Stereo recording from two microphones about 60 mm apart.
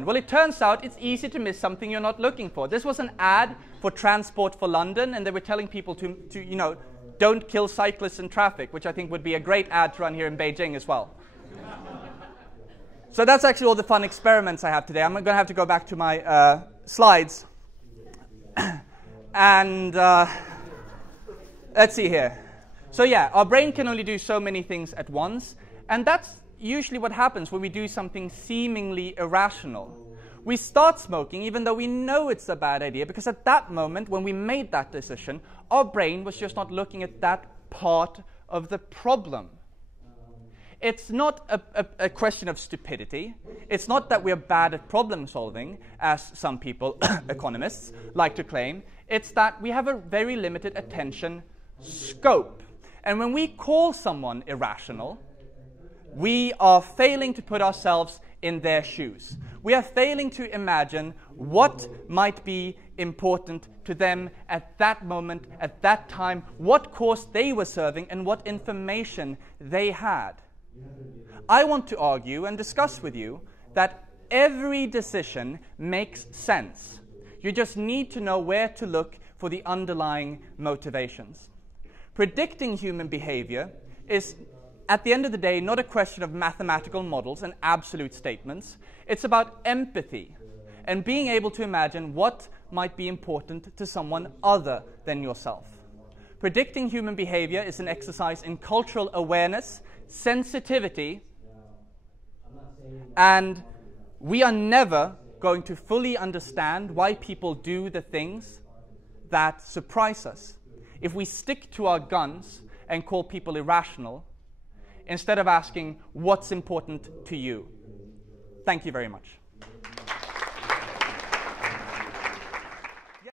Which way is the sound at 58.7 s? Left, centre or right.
Right.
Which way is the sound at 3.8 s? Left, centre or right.
Right.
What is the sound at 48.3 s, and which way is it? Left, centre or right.
A man's voice, right.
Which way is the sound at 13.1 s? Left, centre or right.
Right.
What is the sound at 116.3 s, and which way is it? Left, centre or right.
A man's voice, right.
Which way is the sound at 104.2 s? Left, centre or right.
Right.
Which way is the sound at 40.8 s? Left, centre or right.
Right.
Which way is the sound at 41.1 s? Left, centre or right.
Right.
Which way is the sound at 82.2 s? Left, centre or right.
Right.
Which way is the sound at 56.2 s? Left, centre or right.
Right.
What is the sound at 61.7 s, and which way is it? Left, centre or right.
A man's voice, right.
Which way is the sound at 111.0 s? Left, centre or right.
Right.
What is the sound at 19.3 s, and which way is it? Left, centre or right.
Speech, right.